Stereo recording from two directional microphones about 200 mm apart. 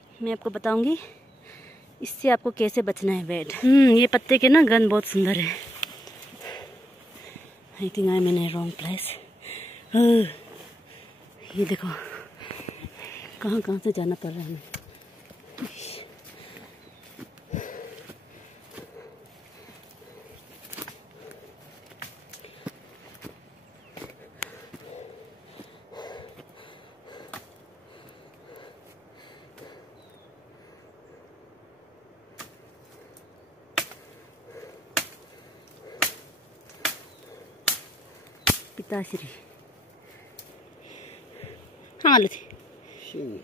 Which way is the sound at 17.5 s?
40° left (ahead or behind).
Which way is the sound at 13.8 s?
25° left (ahead or behind).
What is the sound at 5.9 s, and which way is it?
Horse, 20° left (ahead or behind).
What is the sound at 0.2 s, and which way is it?
Speech, 5° left (ahead or behind).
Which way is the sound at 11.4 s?
25° left (ahead or behind).